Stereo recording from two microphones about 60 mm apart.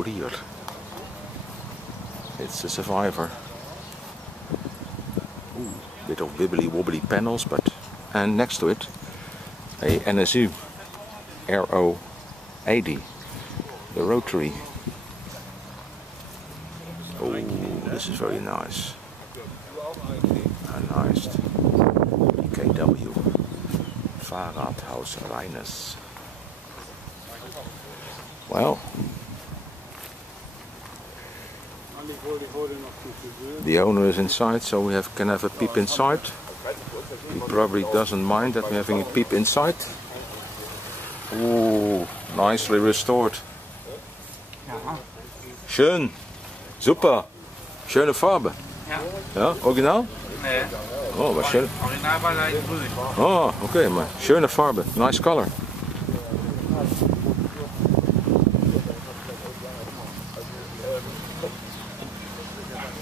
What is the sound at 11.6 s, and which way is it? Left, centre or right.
Speech, centre.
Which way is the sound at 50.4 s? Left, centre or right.
Left.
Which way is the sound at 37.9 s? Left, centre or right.
Centre.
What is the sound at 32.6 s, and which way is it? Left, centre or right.
Speech, right.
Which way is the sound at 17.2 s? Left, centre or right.
Centre.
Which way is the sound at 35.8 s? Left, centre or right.
Left.